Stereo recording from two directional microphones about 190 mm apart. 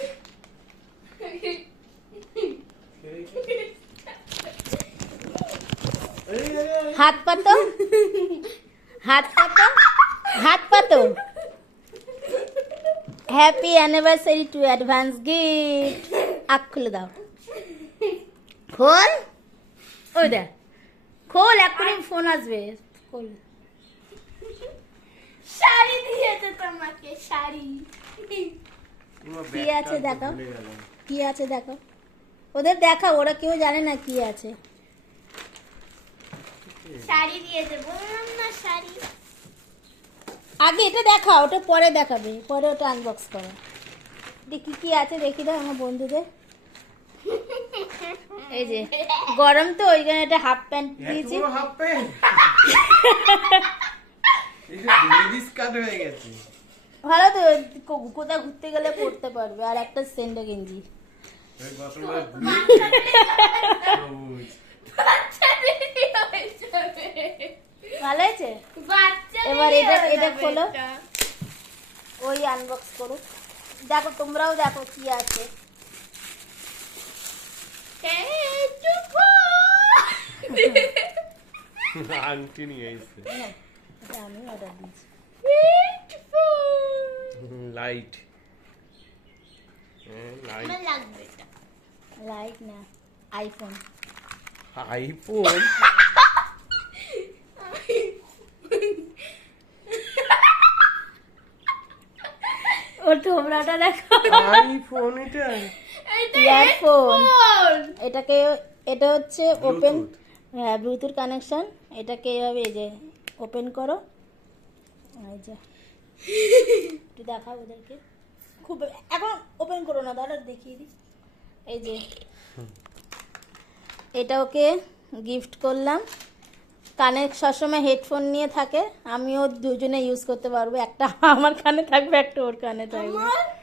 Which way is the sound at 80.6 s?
50° right (ahead or behind).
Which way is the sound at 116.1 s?
40° right (ahead or behind).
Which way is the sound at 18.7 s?
15° left (ahead or behind).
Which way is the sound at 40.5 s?
25° left (ahead or behind).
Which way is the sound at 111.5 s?
5° left (ahead or behind).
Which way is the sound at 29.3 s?
5° left (ahead or behind).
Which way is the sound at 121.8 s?
20° right (ahead or behind).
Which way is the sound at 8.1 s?
20° left (ahead or behind).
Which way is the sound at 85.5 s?
40° right (ahead or behind).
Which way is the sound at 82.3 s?
20° left (ahead or behind).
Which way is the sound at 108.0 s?
15° left (ahead or behind).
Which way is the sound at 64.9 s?
20° right (ahead or behind).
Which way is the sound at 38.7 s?
30° right (ahead or behind).